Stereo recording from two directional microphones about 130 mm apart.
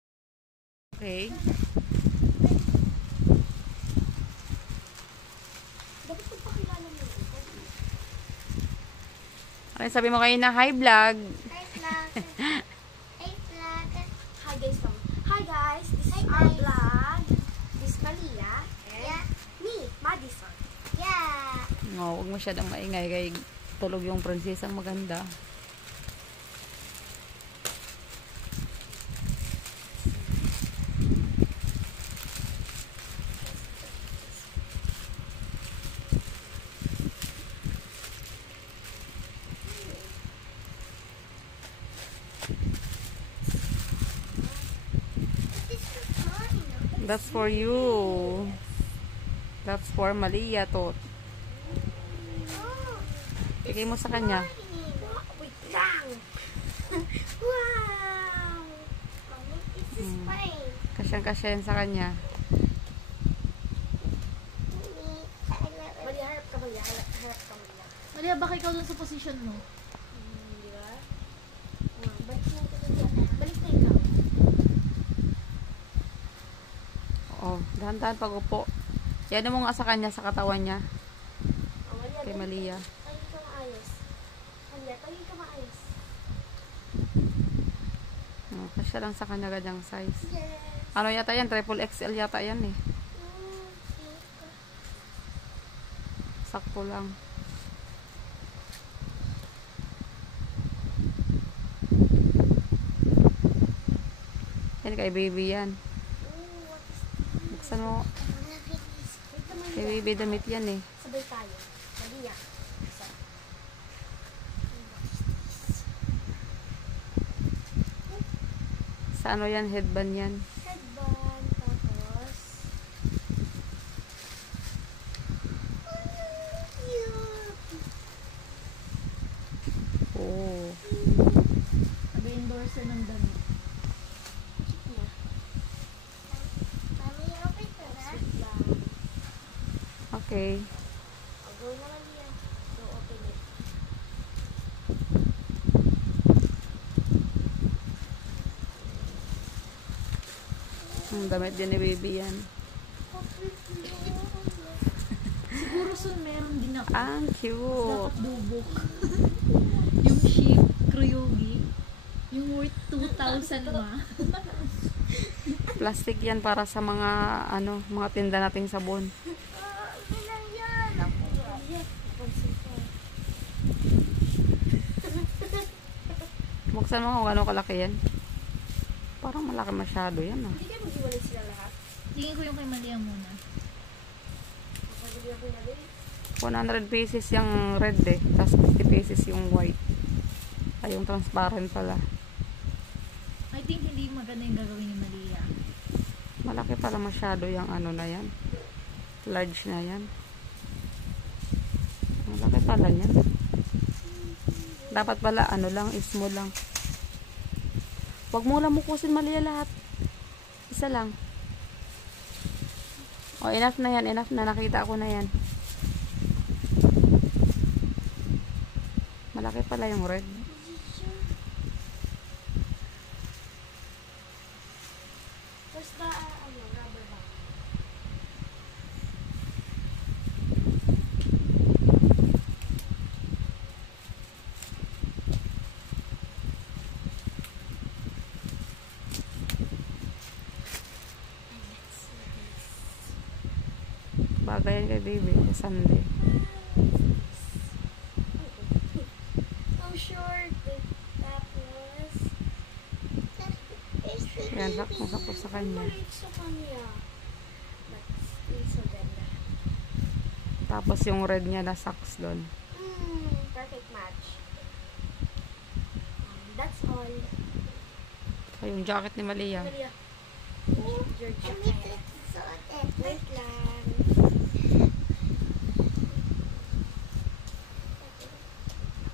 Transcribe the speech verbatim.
Okay. Ano sabi mo kayo na hi vlog? Hi vlog. Hi vlog. Hi guys. Hi guys. This is our vlog. This is Malia. And yeah. Me, Madison. Yeah. No, huwag masyadong maingay kay tulog yung prinsesang maganda. That's for you. That's for Malia to. Bigay mo sa kanya. Wait lang. Wow. This is fine. Kasyang-kasya yan sa kanya. Malia, harap ka Malia. Harap ka Malia. Malia, baka ikaw dun sa position mo? Di ba? Balik na ito. Balik na ikaw. Oh, dahan-dahan pag upo. Yan mo nga sa kanya, sa katawan niya. Oh, Malia, kay Malia. Tayo ka maayos. Malia, tayo ka maayos. Oh, kasya lang sa kanya ganyang size. Yes. Ano yata yan? Triple X L yata yan eh. Mm, sakto lang. Yan kay baby yan. Ano? Kay baby damit yan eh. Sabay tayo. Malia. Sa ano yan? Headband yan. Headband. Tapos oh. Sabi-endorser ng damit. Okay. I'll go naman yan. So, open it. Ang damit din ni baby yan. Siguro so meron din ako. Ah, cute. Dapat dubok. Yung sheep, Kruyogi. Yung worth two thousand ma. Plastic yan para sa mga, ano, mga tinda nating sabon. Buksan mo kung gano'ng kalaki yan. Parang malaki masyado yan ah. Hindi kayo mag-iwalay sila lahat. Tingin ko yung kay Malia muna. one hundred pieces yung red eh. Tapos fifty pieces yung white. Ay yung transparent pala. I think hindi maganda yung gagawin ni Malia. Malaki pala masyado yung ano na yan. Large na yan. Malaki pala yan. Dapat pala, ano lang, small lang. Huwag mo lang mukusin Malia lahat. Isa lang. O, oh, enough na yan, enough na. Nakita ko na yan. Malaki pala yung red. Basta, ano, rubber band. Bagay yan kay baby sa Sunday. Oh, short. Tapos yan, sakto-sakto sa kanya. Tapos yung red niya na socks doon. Mm, perfect match. Um, that's all. So, yung jacket ni Malia. Malia. Oh, your jacket. Wait lang.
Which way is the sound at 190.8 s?
20° left (ahead or behind).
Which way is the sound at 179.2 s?
10° left (ahead or behind).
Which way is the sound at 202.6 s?
15° left (ahead or behind).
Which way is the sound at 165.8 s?
15° left (ahead or behind).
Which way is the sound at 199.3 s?
15° left (ahead or behind).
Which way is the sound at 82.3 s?
15° left (ahead or behind).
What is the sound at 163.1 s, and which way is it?
A woman's voice, 35° right (ahead or behind).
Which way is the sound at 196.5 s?
15° left (ahead or behind).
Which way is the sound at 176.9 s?
15° left (ahead or behind).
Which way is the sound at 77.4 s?
10° left (ahead or behind).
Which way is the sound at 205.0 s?
15° left (ahead or behind).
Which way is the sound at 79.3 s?
15° left (ahead or behind).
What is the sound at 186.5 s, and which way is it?
Speech, 15° left (ahead or behind).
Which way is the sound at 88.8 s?
15° left (ahead or behind).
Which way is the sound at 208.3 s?
25° left (ahead or behind).